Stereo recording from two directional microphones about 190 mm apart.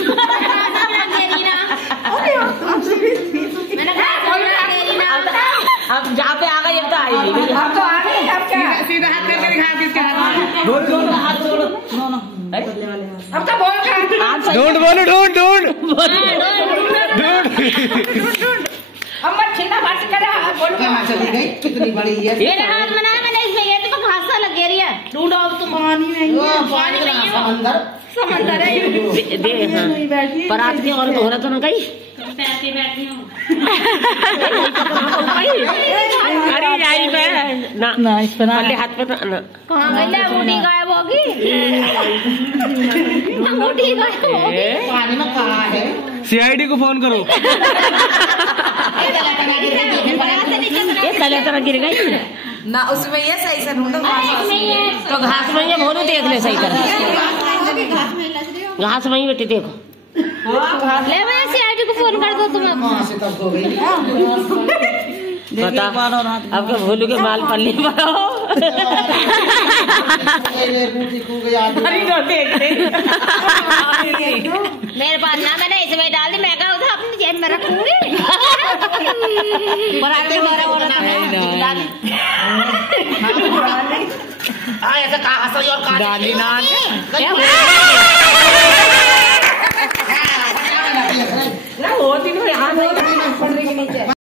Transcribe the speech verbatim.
अब जहाँ पे आ गई अब तो आई अब तो आ गई अब क्या सीधा हाथ करके दिखा किसके हाथ में ढूंढ ढूंढ हाथ जोड़ो नो नो अब तो बोल का ढूंढ बोलो ढूंढ ढूंढ ढूंढ ढूंढ अब मत छीना फाड़ कर बोल कहां चली गई कितनी बड़ी है ये हाथ बनाया मैंने इसमें ये तो घासा लग गई है ढूंढो अब तुम पानी नहीं है पानी नहीं है समंदर समंदर है दे हां पर आज की और दोहरा तो ना गई पैर पे बैठी हूं अरे आई मैं ना ना इस पर पहले हाथ पे ना कहां गई बूढ़ी गायब होगी बूढ़ी गायब होगी पानी में कहां है सीआईडी को फोन करो ये तले तरह गिर गई ना उसमें ये सही से ढूंढो तो घास में ये भोलू देख ले सही तरह घास में ही बेटी देखो ले मैं सीआईडी को फोन कर दो तुम्हें से तब हो गई बता अब भोलू के माल पल्ली पर हो मेरे पास ना मैंने इसमें डाल दी मैं कहा उधर अपनी जेब में रखूंगी ऐसा कहा और डाली ना होती यहाँ पड़ रही नीचे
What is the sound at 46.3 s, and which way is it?
A woman's voice, 55° left (ahead or behind).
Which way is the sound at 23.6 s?
60° left (ahead or behind).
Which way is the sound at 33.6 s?
5° left (ahead or behind).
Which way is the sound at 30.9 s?
15° left (ahead or behind).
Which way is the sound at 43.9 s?
50° left (ahead or behind).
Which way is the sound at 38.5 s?
5° left (ahead or behind).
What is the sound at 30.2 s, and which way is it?
Speech, 5° left (ahead or behind).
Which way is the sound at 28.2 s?
60° left (ahead or behind).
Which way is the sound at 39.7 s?
45° left (ahead or behind).